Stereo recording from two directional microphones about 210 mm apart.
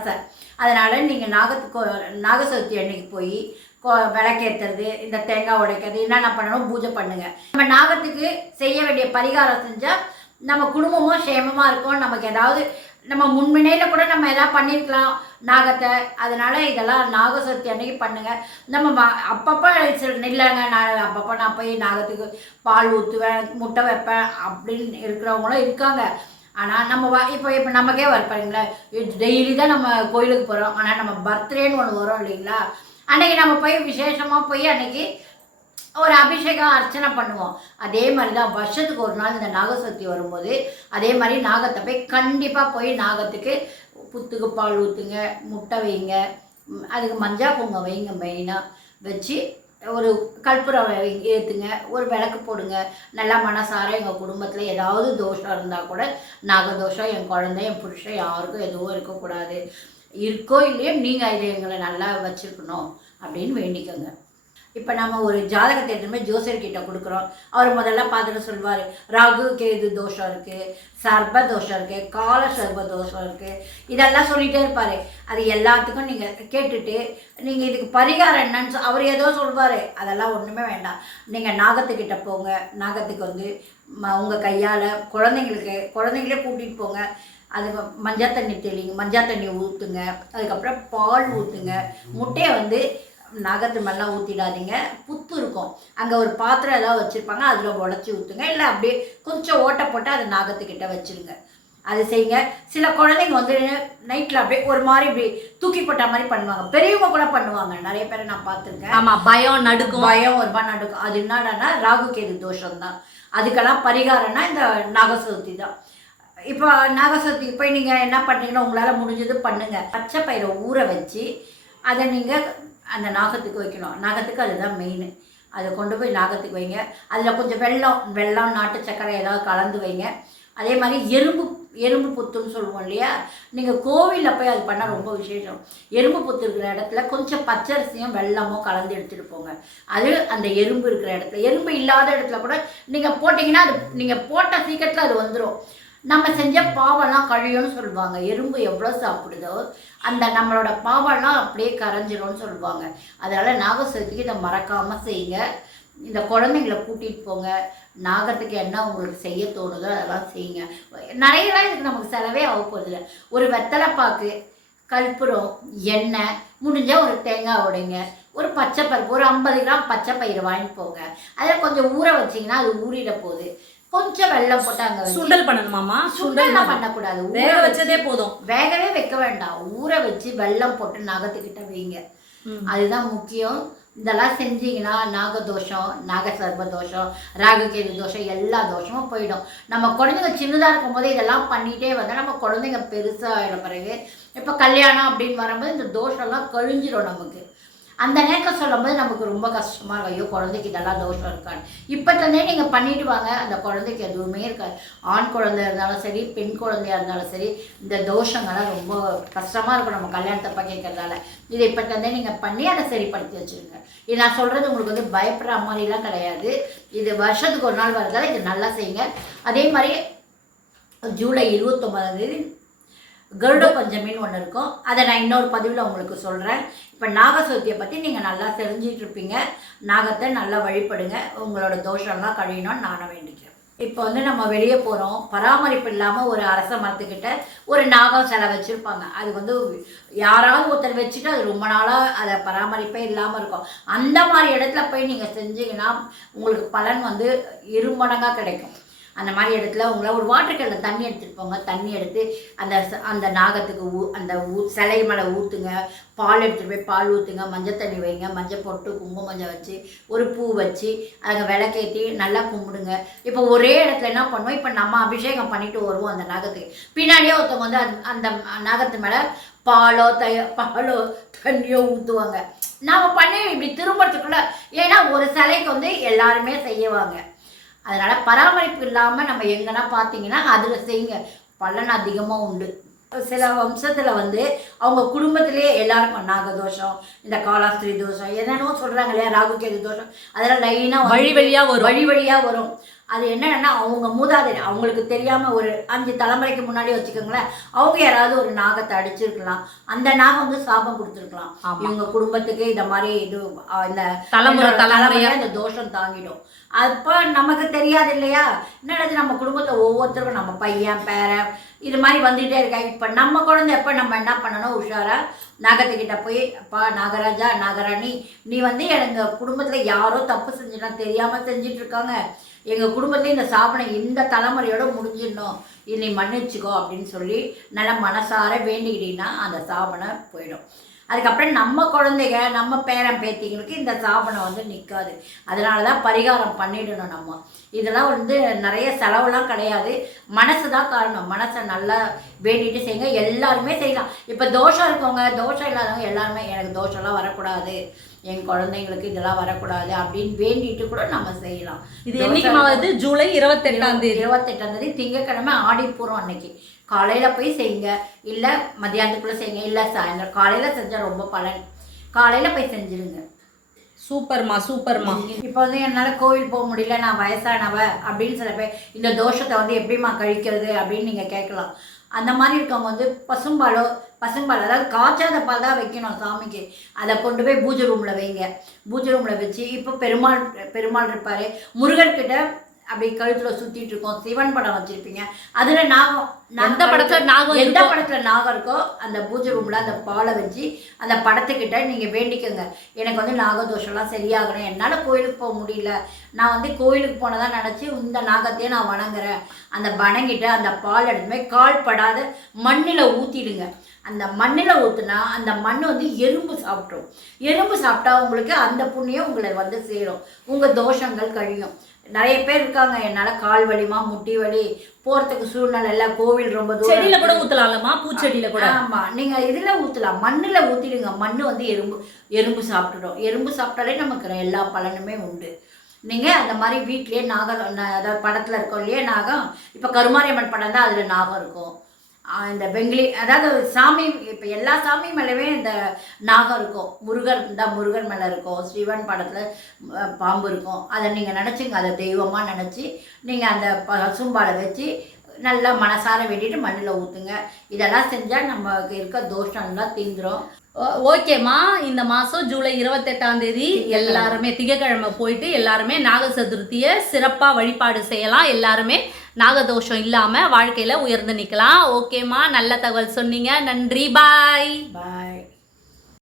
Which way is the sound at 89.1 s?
Centre (ahead or behind).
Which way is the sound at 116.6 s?
5° right (ahead or behind).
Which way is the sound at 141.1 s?
5° right (ahead or behind).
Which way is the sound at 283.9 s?
5° right (ahead or behind).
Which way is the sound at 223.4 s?
5° right (ahead or behind).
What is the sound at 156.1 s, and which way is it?
A woman's voice, 5° right (ahead or behind).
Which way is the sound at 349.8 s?
5° right (ahead or behind).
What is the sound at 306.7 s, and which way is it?
A woman's voice, 5° right (ahead or behind).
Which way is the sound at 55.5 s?
5° right (ahead or behind).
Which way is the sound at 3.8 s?
5° right (ahead or behind).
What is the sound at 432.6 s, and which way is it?
A woman's voice, 5° right (ahead or behind).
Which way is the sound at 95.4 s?
5° right (ahead or behind).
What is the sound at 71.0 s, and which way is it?
A woman's voice, 5° right (ahead or behind).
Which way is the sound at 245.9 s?
5° right (ahead or behind).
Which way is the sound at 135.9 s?
5° right (ahead or behind).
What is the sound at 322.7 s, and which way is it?
A woman's voice, 5° right (ahead or behind).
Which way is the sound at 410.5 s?
5° right (ahead or behind).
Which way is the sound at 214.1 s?
5° right (ahead or behind).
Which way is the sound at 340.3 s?
5° right (ahead or behind).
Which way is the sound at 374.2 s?
5° right (ahead or behind).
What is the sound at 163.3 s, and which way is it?
A woman's voice, 5° right (ahead or behind).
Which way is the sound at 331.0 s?
5° right (ahead or behind).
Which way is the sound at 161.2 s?
5° right (ahead or behind).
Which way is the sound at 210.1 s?
5° right (ahead or behind).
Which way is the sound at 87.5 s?
5° right (ahead or behind).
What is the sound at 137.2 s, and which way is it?
A woman's voice, 5° right (ahead or behind).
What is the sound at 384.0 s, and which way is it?
A woman's voice, 5° right (ahead or behind).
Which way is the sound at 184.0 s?
5° right (ahead or behind).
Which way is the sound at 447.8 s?
5° right (ahead or behind).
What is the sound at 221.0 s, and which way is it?
A woman's voice, 5° right (ahead or behind).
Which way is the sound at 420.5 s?
5° right (ahead or behind).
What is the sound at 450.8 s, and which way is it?
A woman's voice, centre (ahead or behind).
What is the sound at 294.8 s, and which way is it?
A woman's voice, 5° right (ahead or behind).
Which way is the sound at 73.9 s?
5° right (ahead or behind).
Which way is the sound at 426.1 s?
5° right (ahead or behind).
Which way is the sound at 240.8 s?
5° right (ahead or behind).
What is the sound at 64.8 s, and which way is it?
A woman's voice, 5° right (ahead or behind).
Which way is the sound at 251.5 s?
5° right (ahead or behind).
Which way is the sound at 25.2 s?
5° right (ahead or behind).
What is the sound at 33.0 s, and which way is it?
A woman's voice, 5° right (ahead or behind).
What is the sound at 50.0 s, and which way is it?
A woman's voice, 5° right (ahead or behind).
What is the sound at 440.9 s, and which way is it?
A woman's voice, 5° right (ahead or behind).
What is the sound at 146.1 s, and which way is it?
A woman's voice, 5° right (ahead or behind).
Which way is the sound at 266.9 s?
Centre (ahead or behind).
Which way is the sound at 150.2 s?
5° right (ahead or behind).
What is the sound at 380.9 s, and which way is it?
A woman's voice, centre (ahead or behind).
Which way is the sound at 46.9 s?
5° right (ahead or behind).